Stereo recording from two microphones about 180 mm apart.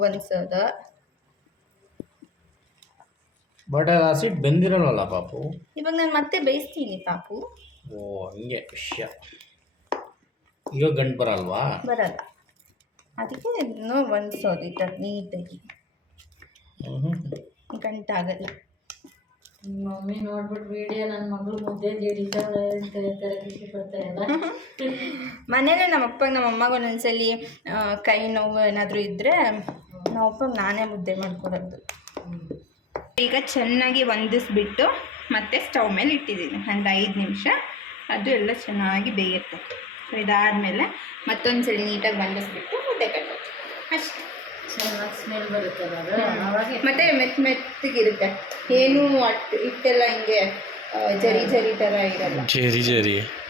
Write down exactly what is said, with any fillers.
ಒಂದ್ಸದ but ಹಸಿಟ್ಟು ಬೆಂದಿರಲ್ವಲ್ಲ ಪಾಪು. ಇವಾಗ ನಾನು ಮತ್ತೆ ಬೇಯಿಸ್ತೀನಿ ಪಾಪು. ಓ ಹಂಗೆ ವಿಷಯ. ಈಗ ಗಂಟು ಬರಲ್ವಾ? ಬರಲ್ಲ, ಅದಕ್ಕೆ ಇನ್ನೂ ಒಂದ್ಸೋದು ಈ ಥರ ನೀಟಾಗಿ ಗಂಟಾಗಲ್ಲ. ಮಮ್ಮಿ ನೋಡ್ಬಿಟ್ಟು ವಿಡಿಯೋ ನನ್ನ ಮಗಳು ಮುದ್ದೆ ಜಡಿತಾಳೆ ಅಂತ ಹೇಳ್ತಾರೆ, ಖುಷಿ ಪಡ್ತಾಯಿಲ್ಲ. ಮನೇಲಿ ನಮ್ಮ ಅಪ್ಪಗೆ ನಮ್ಮ ಅಮ್ಮಗೆ ಒಂದೊಂದ್ಸಲಿ ಕೈ ನೋವು ಏನಾದರೂ ಇದ್ದರೆ ನಮ್ಮ ಅಪ್ಪಗೆ ನಾನೇ ಮುದ್ದೆ ಮಾಡ್ಕೊಡೋದು. ಈಗ ಚೆನ್ನಾಗಿ ಹೊಂದಿಸ್ಬಿಟ್ಟು ಮತ್ತೆ ಸ್ಟವ್ ಮೇಲೆ ಇಟ್ಟಿದ್ದೀನಿ ಒಂದು ಐದು ನಿಮಿಷ. ಅದು ಎಲ್ಲ ಚೆನ್ನಾಗಿ ಬೇಯುತ್ತೆ. ಸೊ ಇದಾದಮೇಲೆ ಮತ್ತೊಂದು ಸಲ ನೀಟಾಗಿ ಹೊಂದಿಸ್ಬಿಟ್ಟು ಮುದ್ದೆ ಕಟ್ಟೋದು ಅಷ್ಟೇ. ಚೆನ್ನಾಗಿ ಸ್ಮೆಲ್ ಬರುತ್ತೆ ಮತ್ತು ಮೆತ್ತ ಮೆತ್ತಗಿರುತ್ತೆ. ಏನೂ ಅಟ್ಟು ಹಿಟ್ಟೆಲ್ಲ ಹಿಂಗೆ ಜರಿ ಜರಿ ಥರ ಇರಲ್ಲ. ಜರಿ ಜರಿ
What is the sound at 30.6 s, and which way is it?
Speech, 90° right.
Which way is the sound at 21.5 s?
30° right (ahead or behind).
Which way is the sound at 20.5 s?
35° right (ahead or behind).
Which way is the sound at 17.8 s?
90° right.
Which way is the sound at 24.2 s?
80° right.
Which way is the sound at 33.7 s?
55° left (ahead or behind).